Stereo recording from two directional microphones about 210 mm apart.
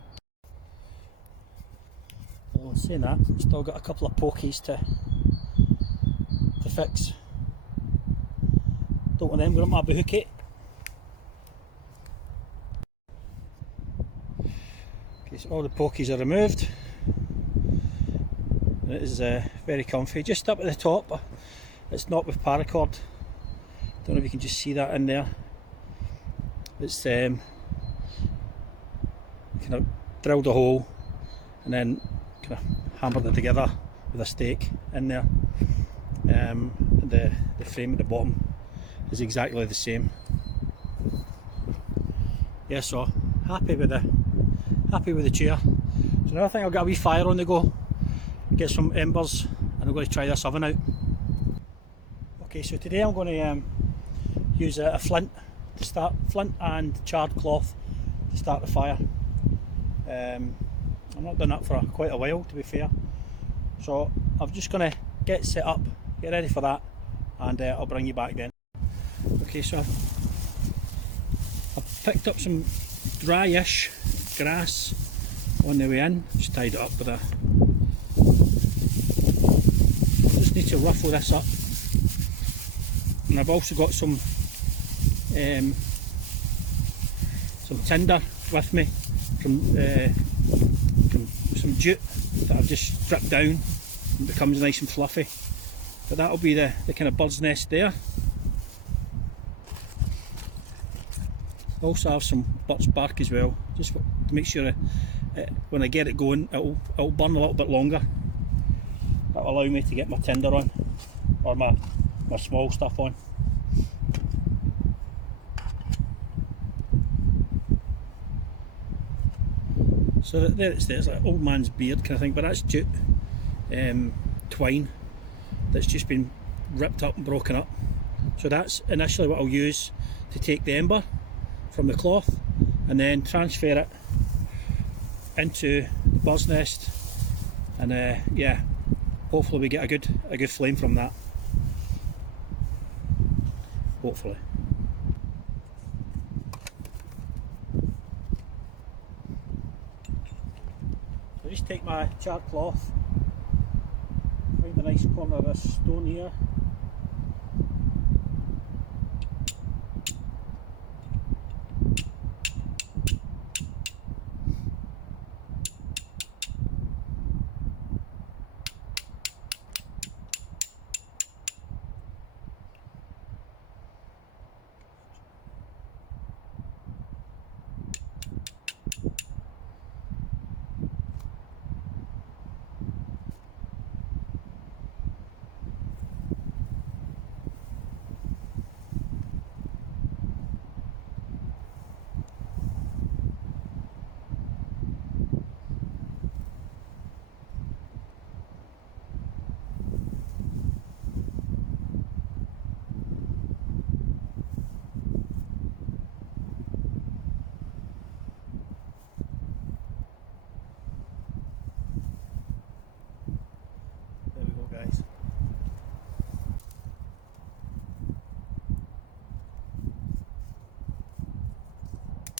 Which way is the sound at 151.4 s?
5° right (ahead or behind).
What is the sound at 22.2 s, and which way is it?
Speech, centre (ahead or behind).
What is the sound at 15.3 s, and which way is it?
Speech, 5° right (ahead or behind).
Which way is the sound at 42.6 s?
Centre (ahead or behind).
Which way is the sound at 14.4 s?
5° right (ahead or behind).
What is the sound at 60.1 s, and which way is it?
Speech, centre (ahead or behind).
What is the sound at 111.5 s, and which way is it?
Speech, 35° right (ahead or behind).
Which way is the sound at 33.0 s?
5° left (ahead or behind).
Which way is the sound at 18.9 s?
Centre (ahead or behind).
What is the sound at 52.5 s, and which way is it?
Speech, centre (ahead or behind).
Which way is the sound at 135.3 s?
50° right (ahead or behind).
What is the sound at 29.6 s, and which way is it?
A man's voice, centre (ahead or behind).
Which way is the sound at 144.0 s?
50° right (ahead or behind).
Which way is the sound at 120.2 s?
60° right (ahead or behind).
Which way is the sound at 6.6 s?
20° left (ahead or behind).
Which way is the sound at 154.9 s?
15° right (ahead or behind).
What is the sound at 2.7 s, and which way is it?
Speech, 15° left (ahead or behind).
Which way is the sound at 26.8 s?
Centre (ahead or behind).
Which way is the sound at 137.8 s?
55° right (ahead or behind).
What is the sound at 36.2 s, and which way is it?
Speech, 5° right (ahead or behind).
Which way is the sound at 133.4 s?
50° right (ahead or behind).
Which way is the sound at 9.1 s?
25° left (ahead or behind).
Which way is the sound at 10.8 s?
35° left (ahead or behind).